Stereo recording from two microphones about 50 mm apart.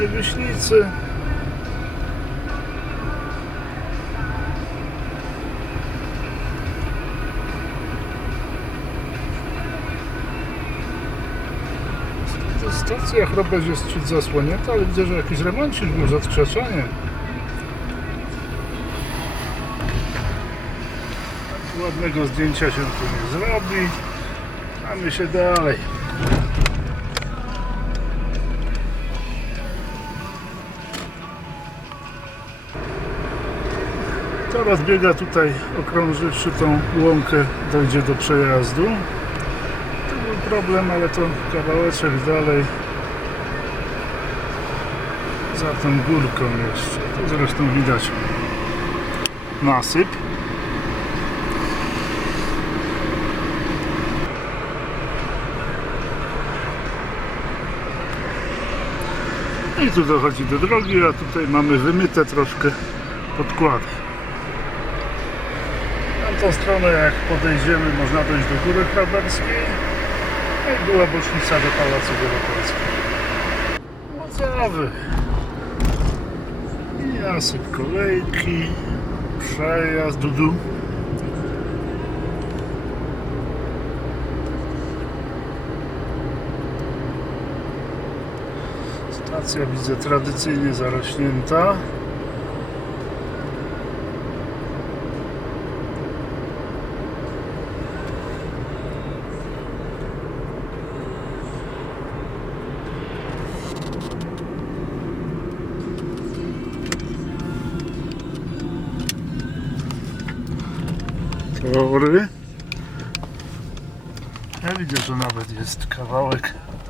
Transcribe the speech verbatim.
Ресницы. Stacja chyba jest ciut zasłonięta, ale widzę, że jakiś remoncik był, zaskrzeszenie. Ładnego zdjęcia się tu nie zrobi, a my się dalej. Teraz biega tutaj, okrążywszy tą łąkę, dojdzie do przejazdu. To był problem, ale to kawałeczek dalej za tą górką jeszcze. Tu zresztą widać nasyp. I tu dochodzi do drogi, a tutaj mamy wymyte troszkę podkłady. Na tą stronę, jak podejdziemy, można dojść do Góry Hrabarskiej, a była bocznica do Pałacu Wielopolskiego. Mocawy i nasyp kolejki, przejazd Dudu. Stacja widzę tradycyjnie zarośnięta. Tory. Ja widzę, że nawet jest kawałek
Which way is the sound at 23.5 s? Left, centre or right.
Left.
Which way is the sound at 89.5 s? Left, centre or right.
Left.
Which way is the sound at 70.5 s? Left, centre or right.
Left.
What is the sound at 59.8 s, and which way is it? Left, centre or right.
Speech, centre.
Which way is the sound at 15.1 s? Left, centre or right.
Centre.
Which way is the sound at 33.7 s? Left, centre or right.
Right.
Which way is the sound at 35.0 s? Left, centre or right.
Left.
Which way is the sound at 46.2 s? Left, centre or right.
Left.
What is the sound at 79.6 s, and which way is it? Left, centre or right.
Speech, centre.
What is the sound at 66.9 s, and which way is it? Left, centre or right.
Speech, centre.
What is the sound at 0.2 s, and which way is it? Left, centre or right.
Speech, left.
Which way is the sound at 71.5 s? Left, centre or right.
Centre.